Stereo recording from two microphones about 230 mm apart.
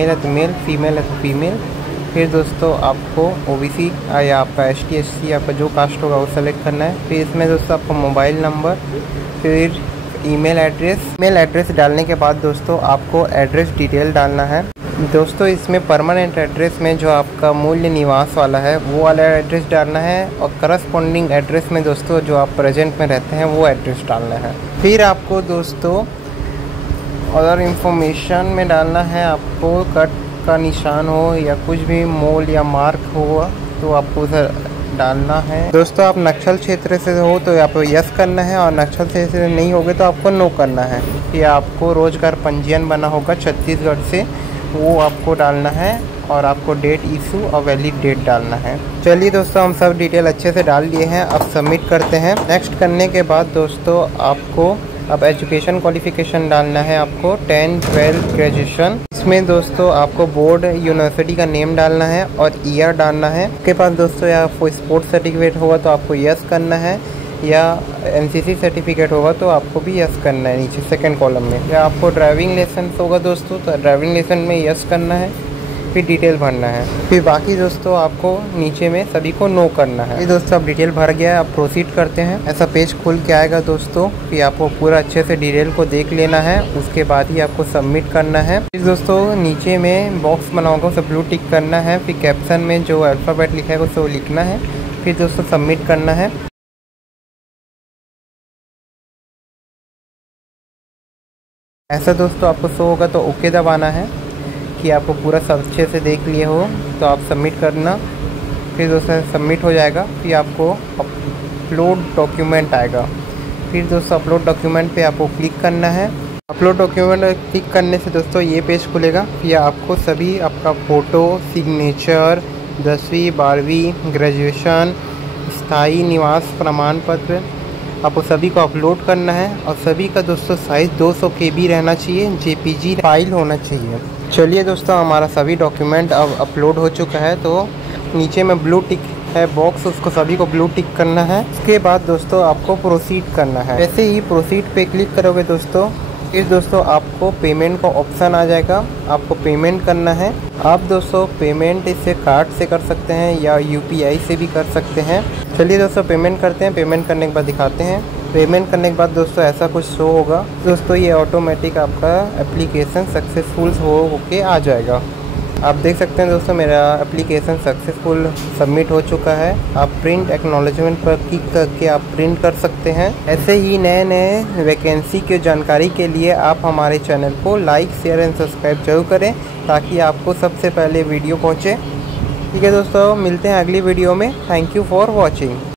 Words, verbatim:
Mail है तो mail, female है तो फीमेल। फिर दोस्तों आपको ओबीसी या आपका एस टी एस सी आपका जो कास्ट होगा वो सेलेक्ट करना है। फिर इसमें दोस्तों आपका मोबाइल नंबर, फिर ईमेल एड्रेस। ईमेल एड्रेस डालने के बाद दोस्तों आपको एड्रेस डिटेल डालना है। दोस्तों इसमें परमानेंट एड्रेस में जो आपका मूल्य निवास वाला है वो वाला एड्रेस डालना है, और करस्पॉन्डिंग एड्रेस में दोस्तों जो आप प्रेजेंट में रहते हैं वो एड्रेस डालना है। फिर आपको दोस्तों अदर इंफॉर्मेशन में डालना है, आपको कट का निशान हो या कुछ भी मोल या मार्क होगा तो आपको उधर डालना है। दोस्तों आप नक्सल क्षेत्र से हो तो आपको यस करना है, और नक्सल क्षेत्र से नहीं होगे तो आपको नो करना है। फिर आपको रोजगार पंजीयन बना होगा छत्तीसगढ़ से, वो आपको डालना है, और आपको डेट इशू और वैलिड डेट डालना है। चलिए दोस्तों हम सब डिटेल अच्छे से डाल लिए हैं, अब सबमिट करते हैं। नेक्स्ट करने के बाद दोस्तों आपको अब एजुकेशन क्वालिफिकेशन डालना है, आपको टेन ट्वेल्थ ग्रेजुएशन। इसमें दोस्तों आपको बोर्ड यूनिवर्सिटी का नेम डालना है और ईयर डालना है। उसके बाद दोस्तों या कोई स्पोर्ट्स सर्टिफिकेट होगा तो आपको यस करना है, या एनसीसी सर्टिफिकेट होगा तो आपको भी यस करना है नीचे सेकंड कॉलम में। या आपको ड्राइविंग लाइसेंस होगा दोस्तों तो ड्राइविंग लाइसेंस में यस करना है, फिर डिटेल भरना है। फिर बाकी दोस्तों आपको नीचे में सभी को नो करना है। ये दोस्तों अब डिटेल भर गया है, अब प्रोसीड करते हैं। ऐसा पेज खुल के आएगा दोस्तों, फिर आपको पूरा अच्छे से डिटेल को देख लेना है, उसके बाद ही आपको सबमिट करना है। फिर दोस्तों नीचे में बॉक्स बना होगा उसे ब्लू टिक करना है, फिर कैप्शन में जो अल्फ़ाबेट लिखा है उसे वो लिखना है, फिर दोस्तों सबमिट करना है। ऐसा दोस्तों आपको शो होगा तो ओके दबाना है कि आपको पूरा सब अच्छे से देख लिए हो, तो आप सबमिट करना। फिर दोस्तों सबमिट हो जाएगा, फिर आपको अपलोड डॉक्यूमेंट आएगा। फिर दोस्तों अपलोड डॉक्यूमेंट पे आपको क्लिक करना है। अपलोड डॉक्यूमेंट क्लिक करने से दोस्तों ये पेज खुलेगा, फिर आपको सभी आपका फ़ोटो, सिग्नेचर, दसवीं बारहवीं ग्रेजुएशन, स्थायी निवास प्रमाण पत्र, आपको सभी को अपलोड करना है, और सभी का दोस्तों साइज़ दो सौ के बी रहना चाहिए, जेपीजी फाइल होना चाहिए। चलिए दोस्तों हमारा सभी डॉक्यूमेंट अब अपलोड हो चुका है, तो नीचे में ब्लू टिक है बॉक्स, उसको सभी को ब्लू टिक करना है। उसके बाद दोस्तों आपको प्रोसीड करना है। वैसे ही प्रोसीड पे क्लिक करोगे दोस्तों, फिर दोस्तों आपको पेमेंट का ऑप्शन आ जाएगा, आपको पेमेंट करना है। आप दोस्तों पेमेंट इससे कार्ड से कर सकते हैं या यूपीआई से भी कर सकते हैं। चलिए दोस्तों पेमेंट करते हैं। पेमेंट करने के बाद दिखाते हैं। पेमेंट करने के बाद दोस्तों ऐसा कुछ शो होगा दोस्तों, ये ऑटोमेटिक आपका एप्लीकेशन सक्सेसफुल हो होके आ जाएगा। आप देख सकते हैं दोस्तों मेरा एप्लीकेशन सक्सेसफुल सबमिट हो चुका है। आप प्रिंट एक्नॉलेजमेंट पर क्लिक करके आप प्रिंट कर सकते हैं। ऐसे ही नए नए वैकेंसी की जानकारी के लिए आप हमारे चैनल को लाइक शेयर एंड सब्सक्राइब जरूर करें, ताकि आपको सबसे पहले वीडियो पहुंचे। ठीक है दोस्तों, मिलते हैं अगली वीडियो में। Thank you for watching.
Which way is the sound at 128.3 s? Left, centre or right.
Centre.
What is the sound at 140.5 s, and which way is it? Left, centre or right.
Speech, centre.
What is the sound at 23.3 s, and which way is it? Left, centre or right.
Speech, centre.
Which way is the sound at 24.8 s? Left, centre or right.
Centre.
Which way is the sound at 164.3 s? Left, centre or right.
Centre.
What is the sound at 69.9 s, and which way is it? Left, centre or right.
Speech, centre.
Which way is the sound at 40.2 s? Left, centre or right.
Centre.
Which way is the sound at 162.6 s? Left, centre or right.
Centre.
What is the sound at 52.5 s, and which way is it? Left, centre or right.
Speech, centre.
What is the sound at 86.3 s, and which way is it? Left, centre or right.
Speech, centre.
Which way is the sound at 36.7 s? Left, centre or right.
Centre.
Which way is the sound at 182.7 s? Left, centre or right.
Centre.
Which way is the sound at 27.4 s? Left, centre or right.
Centre.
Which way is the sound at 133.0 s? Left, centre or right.
Centre.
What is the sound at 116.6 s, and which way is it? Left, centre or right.
Speech, centre.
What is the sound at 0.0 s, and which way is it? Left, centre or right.
Speech, centre.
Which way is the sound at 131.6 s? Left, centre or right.
Centre.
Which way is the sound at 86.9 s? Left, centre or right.
Centre.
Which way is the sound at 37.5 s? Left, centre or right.
Centre.